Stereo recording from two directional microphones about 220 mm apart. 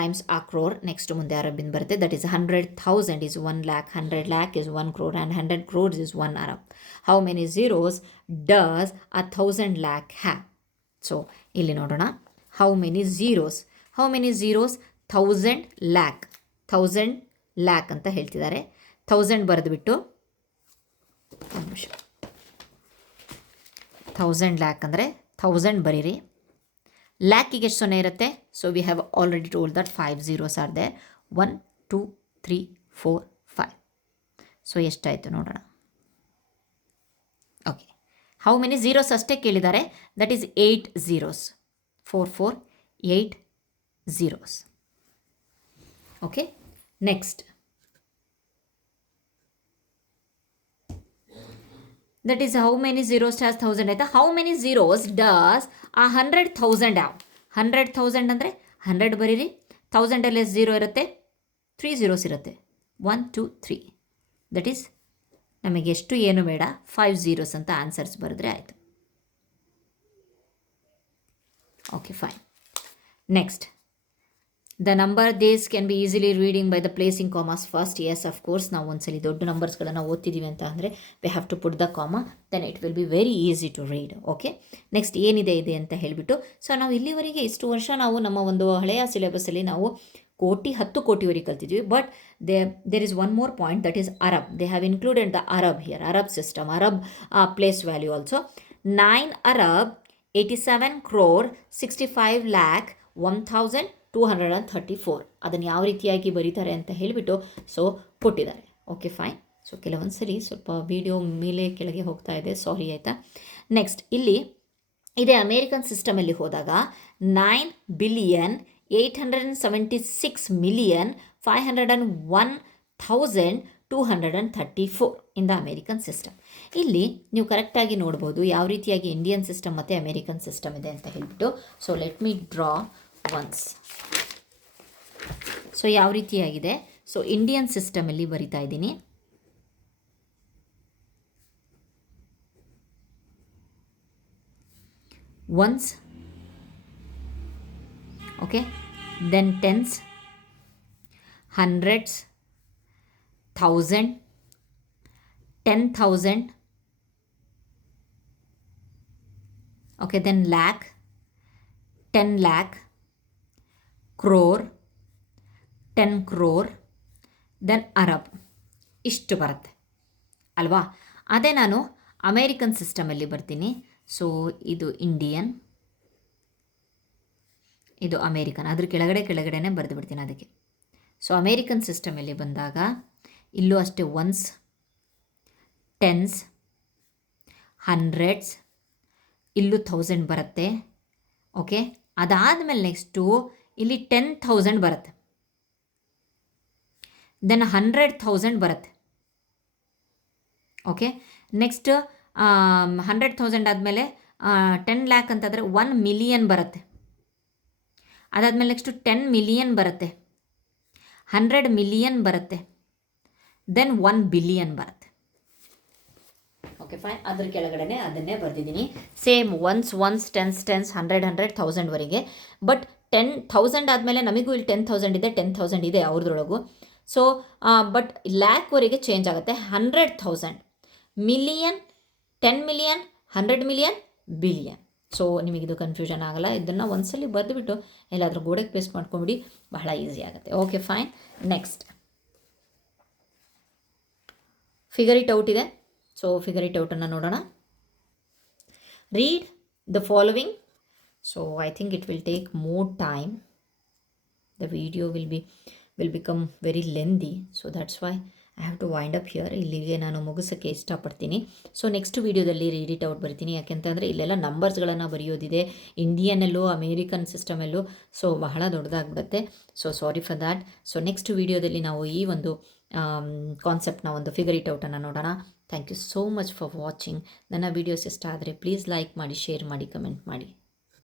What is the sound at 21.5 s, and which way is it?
Speech, 35° left (ahead or behind).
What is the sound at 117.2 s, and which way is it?
A woman's voice, 35° left (ahead or behind).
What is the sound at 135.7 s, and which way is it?
A woman's voice, 35° left (ahead or behind).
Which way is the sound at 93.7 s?
35° left (ahead or behind).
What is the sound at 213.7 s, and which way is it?
A woman's voice, 45° left (ahead or behind).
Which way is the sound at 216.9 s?
20° left (ahead or behind).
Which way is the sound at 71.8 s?
45° left (ahead or behind).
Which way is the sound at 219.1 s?
Centre (ahead or behind).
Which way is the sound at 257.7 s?
25° left (ahead or behind).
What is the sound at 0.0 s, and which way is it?
Speech, 35° left (ahead or behind).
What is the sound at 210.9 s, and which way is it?
A woman's voice, 45° left (ahead or behind).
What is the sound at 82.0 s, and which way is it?
A woman's voice, 15° left (ahead or behind).